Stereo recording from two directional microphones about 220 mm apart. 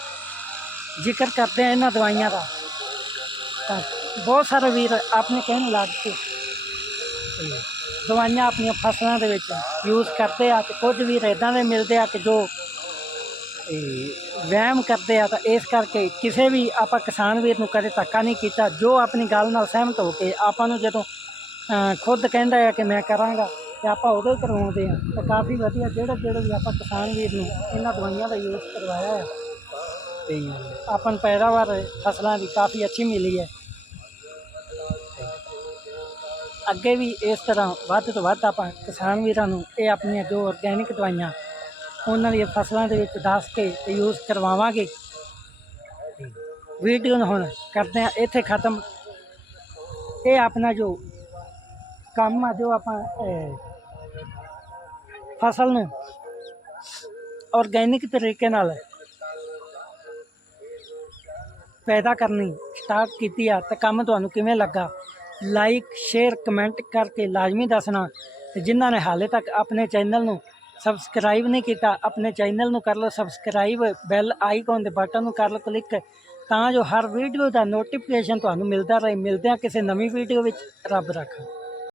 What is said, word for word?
ਜ਼ਿਕਰ ਕਰਦੇ ਆ ਇਹਨਾਂ ਦਵਾਈਆਂ ਦਾ ਤਾਂ ਬਹੁਤ ਸਾਰੇ ਵੀਰ ਆਪਣੇ ਕਹਿਣ ਲੱਗ ਕੇ ਦਵਾਈਆਂ ਆਪਣੀਆਂ ਫਸਲਾਂ ਦੇ ਵਿੱਚ ਯੂਜ਼ ਕਰਦੇ ਆ ਅਤੇ ਕੁਝ ਵੀਰ ਇੱਦਾਂ ਦੇ ਮਿਲਦੇ ਆ ਕਿ ਜੋ ਵਹਿਮ ਕਰਦੇ ਆ। ਤਾਂ ਇਸ ਕਰਕੇ ਕਿਸੇ ਵੀ ਆਪਾਂ ਕਿਸਾਨ ਵੀਰ ਨੂੰ ਕਦੇ ਧੱਕਾ ਨਹੀਂ ਕੀਤਾ। ਜੋ ਆਪਣੀ ਗੱਲ ਨਾਲ ਸਹਿਮਤ ਹੋ ਕੇ ਆਪਾਂ ਨੂੰ ਜਦੋਂ ਖੁਦ ਕਹਿੰਦਾ ਹੈ ਕਿ ਮੈਂ ਕਰਾਂਗਾ ਅਤੇ ਆਪਾਂ ਉਦੋਂ ਹੀ ਕਰਵਾਉਂਦੇ ਹਾਂ। ਤਾਂ ਕਾਫੀ ਵਧੀਆ ਜਿਹੜੇ ਜਿਹੜੇ ਵੀ ਆਪਾਂ ਕਿਸਾਨ ਵੀਰ ਨੂੰ ਇਹਨਾਂ ਦਵਾਈਆਂ ਦਾ ਯੂਜ਼ ਕਰਵਾਇਆ ਹੈ ਅਤੇ ਆਪਾਂ ਨੂੰ ਪੈਦਾਵਾਰ ਫਸਲਾਂ ਦੀ ਕਾਫੀ ਅੱਛੀ ਮਿਲੀ ਹੈ। ਅੱਗੇ ਵੀ ਇਸ ਤਰ੍ਹਾਂ ਵੱਧ ਤੋਂ ਵੱਧ ਆਪਾਂ ਕਿਸਾਨ ਵੀਰਾਂ ਨੂੰ ਇਹ ਆਪਣੀਆਂ ਜੋ ਔਰਗੈਨਿਕ ਦਵਾਈਆਂ ਉਹਨਾਂ ਦੀਆਂ ਫਸਲਾਂ ਦੇ ਵਿੱਚ ਦੱਸ ਕੇ ਅਤੇ ਯੂਜ਼ ਕਰਵਾਵਾਂਗੇ। ਵੀਡੀਓ ਨੂੰ ਹੁਣ ਕਰਦੇ ਹਾਂ ਇੱਥੇ ਖ਼ਤਮ। ਇਹ ਆਪਣਾ ਜੋ ਕੰਮ ਆ ਜੋ ਆਪਾਂ ਫਸਲ ਨੂੰ ਔਰਗੈਨਿਕ ਤਰੀਕੇ ਨਾਲ ਪੈਦਾ ਕਰਨੀ ਸਟਾਰਟ ਕੀਤੀ ਆ ਤਾਂ ਕੰਮ ਤੁਹਾਨੂੰ ਕਿਵੇਂ ਲੱਗਾ ਲਾਈਕ ਸ਼ੇਅਰ ਕਮੈਂਟ ਕਰਕੇ ਲਾਜ਼ਮੀ ਦੱਸਣਾ। ਅਤੇ ਜਿਨ੍ਹਾਂ ਨੇ ਹਾਲੇ ਤੱਕ ਆਪਣੇ ਚੈਨਲ ਨੂੰ ਸਬਸਕ੍ਰਾਈਬ ਨਹੀਂ ਕੀਤਾ ਆਪਣੇ ਚੈਨਲ ਨੂੰ ਕਰ ਲਓ ਸਬਸਕ੍ਰਾਈਬ, ਬੈਲ ਆਈਕਨ ਦੇ ਬਟਨ ਨੂੰ ਕਰ ਲਓ ਕਲਿੱਕ ਤਾਂ ਜੋ ਹਰ ਵੀਡੀਓ ਦਾ ਨੋਟੀਫਿਕੇਸ਼ਨ ਤੁਹਾਨੂੰ ਮਿਲਦਾ ਰਹੇ। ਮਿਲਦੇ ਹਾਂ ਕਿਸੇ ਨਵੀਂ ਵੀਡੀਓ ਵਿੱਚ। ਰੱਬ ਰੱਖਾ।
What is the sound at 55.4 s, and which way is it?
Speech, 10° right (ahead or behind).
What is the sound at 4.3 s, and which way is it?
Speech, 5° right (ahead or behind).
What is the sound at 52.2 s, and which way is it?
Speech, 10° right (ahead or behind).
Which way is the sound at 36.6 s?
Centre (ahead or behind).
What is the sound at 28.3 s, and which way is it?
Speech, 10° right (ahead or behind).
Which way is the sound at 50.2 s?
5° right (ahead or behind).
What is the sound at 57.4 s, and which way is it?
Speech, centre (ahead or behind).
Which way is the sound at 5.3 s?
25° right (ahead or behind).